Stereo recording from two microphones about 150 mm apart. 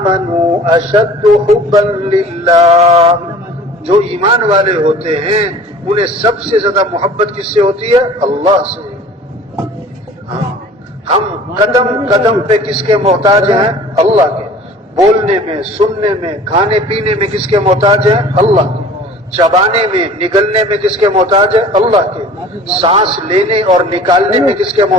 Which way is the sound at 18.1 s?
45° right (ahead or behind).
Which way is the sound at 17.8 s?
30° right (ahead or behind).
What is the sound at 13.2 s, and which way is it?
A man's voice, 25° right (ahead or behind).